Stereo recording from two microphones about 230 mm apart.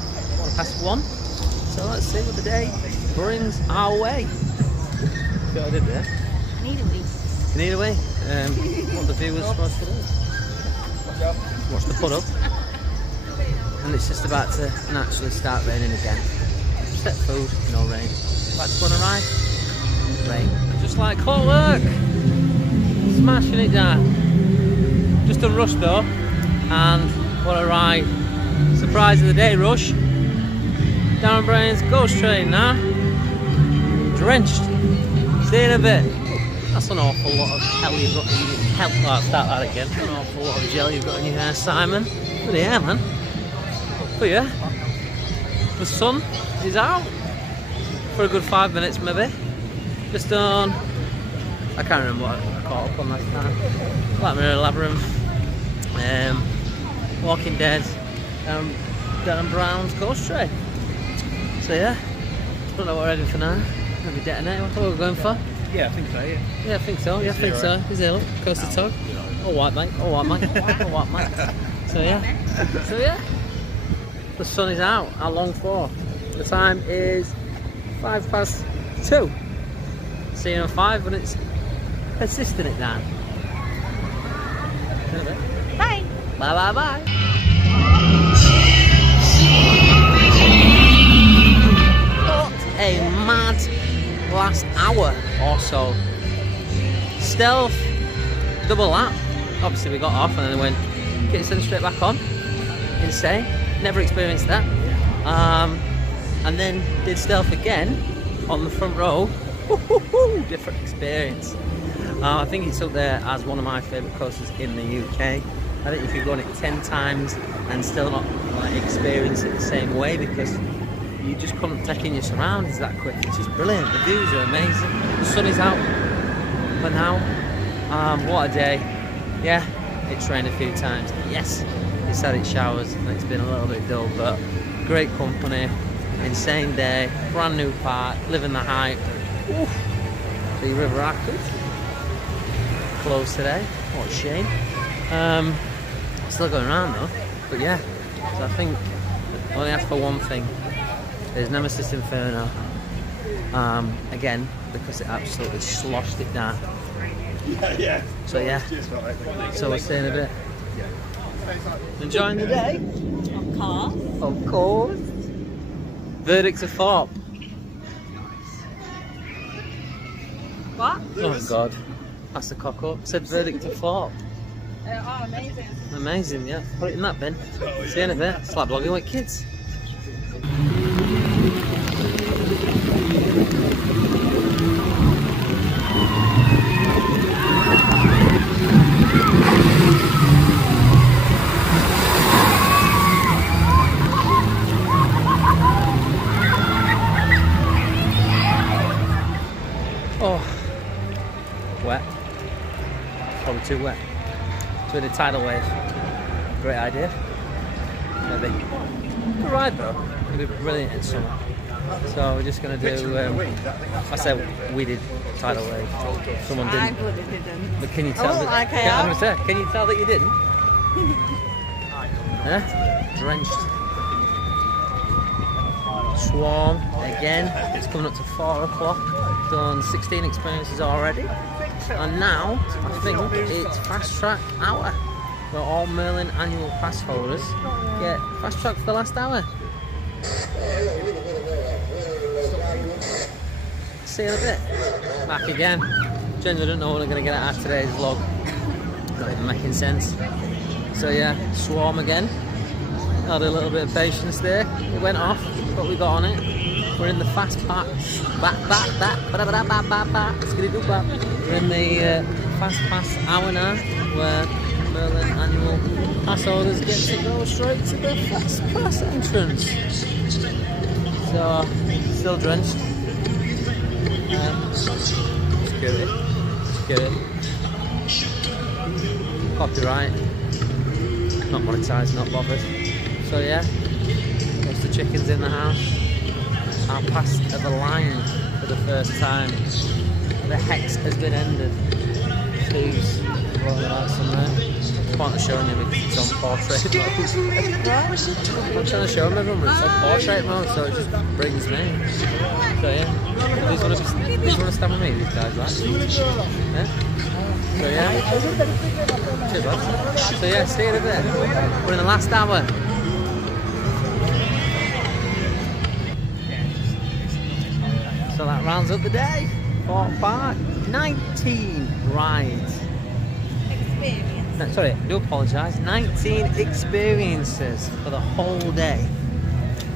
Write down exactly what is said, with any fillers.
quarter past one. So let's see what the day brings our way. See what I did there? I need a wee. You need a wee? Um, what the viewers supposed to do? Watch the put up. And it's just about to naturally start raining again. Set food, no rain. About to run a ride, rain. Just like clockwork. Smashing it down. Just a rush though. And what a ride. Surprise of the day, Rush. Darren Brains ghost train now. Drenched. See you in a bit. That's an awful lot of hell you've got in your hell. Oh, I'll start that again. An awful lot of gel you've got in your hair, Simon. Bloody hair, man. But yeah, the sun is out for a good five minutes maybe. Just on, I can't remember what I caught up on last time. Black Mirror Labyrinth, um, Walking Dead, um, Darren Brown's Ghost Train. So yeah, don't know what we're heading for now. Maybe detonate, what we're going for? Yeah, I think so, yeah. Yeah, I think so, yeah, I think so. Is it look? Coast of Tug? All white, mate, all white, mate, all white, mate. So yeah, so yeah. The sun is out. How long for? The time is five past two. See you in five when it's persisting it down. Bye. Bye bye bye. What a mad last hour or so. Stealth, double lap. Obviously we got off and then went getting straight back on. Insane. Never experienced that. Um, and then did stealth again on the front row. Woo-hoo-hoo, different experience. Uh, I think it's up there as one of my favourite coasters in the U K. I think you could go on it ten times and still not like, experience it the same way because you just couldn't take in your surroundings that quick. It's just brilliant. The views are amazing. The sun is out for now. Um, what a day. Yeah, it's rained a few times. Yes. It's had its showers and it's been a little bit dull, but great company, insane day, brand new park, living the hype. Oof. The River Active closed today. What a shame. Um, still going around though, but yeah. So I think I only ask for one thing. There's Nemesis Inferno. Um, again, because it absolutely sloshed it down. Yeah, yeah. So yeah. So we'll see in a bit. Enjoying the day? Of course. Of course. Verdicts of thought. What? Oh God, that's the cock up. Said verdict to fart. Uh, oh, amazing. Amazing, yeah. Put it in that bin. Oh, yeah. See anything? It's like vlogging with kids. Oh, wet. Probably too wet. With a tidal wave. Great idea. Maybe. Good ride though. It'll be brilliant in summer. So we're just going to do. Um, I said we did tidal wave. Someone didn't. I didn't. But can you tell? Oh, that, okay. Can, say, can you tell that you didn't? Huh? Drenched. Swarm again. It's coming up to four o'clock. Done sixteen experiences already. And now, I think it's Fast Track Hour, where all Merlin annual pass holders get Fast Track for the last hour. See you in a bit. Back again. Generally don't know what I'm going to get out of today's vlog. Not even making sense. So yeah, Swarm again. Had a little bit of patience there. It went off, but we got on it. We're in the fast pack. Back, back, back, back, back, back, back, back. We're in the uh, fast pass hour now, where Merlin annual pass holders get to go straight to the fast pass entrance. So, still drenched. Um, security, security. Copyright. Not monetized, not bothered. So yeah, there's the chickens in the house. Our pass of a line for the first time. The hex has been ended. Please, roll the lights on there. I can't show you because it's on portrait mode. I'm trying to show them everyone, but it's on portrait mode, so it just brings me. So yeah, these want to these want to stand with me, these guys, right? Yeah. So yeah. Cheers, lads. So yeah, see you in a bit. We're in the last hour. So that rounds up the day. Fort Park, nineteen rides. Experience. No, sorry, I do apologise. nineteen experiences for the whole day.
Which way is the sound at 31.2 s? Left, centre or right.
Centre.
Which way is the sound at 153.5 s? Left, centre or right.
Centre.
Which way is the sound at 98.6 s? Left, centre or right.
Centre.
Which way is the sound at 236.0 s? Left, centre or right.
Centre.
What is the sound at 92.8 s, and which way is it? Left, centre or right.
Music, centre.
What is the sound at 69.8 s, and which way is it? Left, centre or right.
Speech, centre.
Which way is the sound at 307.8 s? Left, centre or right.
Centre.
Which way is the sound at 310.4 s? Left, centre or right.
Centre.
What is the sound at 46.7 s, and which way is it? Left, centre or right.
Speech, centre.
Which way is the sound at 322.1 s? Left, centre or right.
Centre.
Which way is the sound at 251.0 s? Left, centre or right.
Centre.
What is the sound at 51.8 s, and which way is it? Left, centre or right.
Speech, centre.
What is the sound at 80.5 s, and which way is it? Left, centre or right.
Speech, centre.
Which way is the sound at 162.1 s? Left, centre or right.
Centre.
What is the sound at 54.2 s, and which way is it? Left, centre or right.
Speech, centre.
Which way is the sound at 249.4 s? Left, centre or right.
Centre.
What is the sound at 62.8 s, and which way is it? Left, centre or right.
Speech, centre.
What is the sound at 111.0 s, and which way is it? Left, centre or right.
Speech, centre.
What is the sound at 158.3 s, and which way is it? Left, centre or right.
Speech, centre.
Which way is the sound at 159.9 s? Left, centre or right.
Centre.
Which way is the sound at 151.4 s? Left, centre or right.
Centre.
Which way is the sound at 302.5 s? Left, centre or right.
Left.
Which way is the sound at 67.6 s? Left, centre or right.
Left.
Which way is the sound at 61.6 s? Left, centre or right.
Centre.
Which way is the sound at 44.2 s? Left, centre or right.
Centre.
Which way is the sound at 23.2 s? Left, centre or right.
Centre.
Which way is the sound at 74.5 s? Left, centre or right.
Centre.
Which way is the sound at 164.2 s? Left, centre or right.
Centre.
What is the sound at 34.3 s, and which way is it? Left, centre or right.
Speech, centre.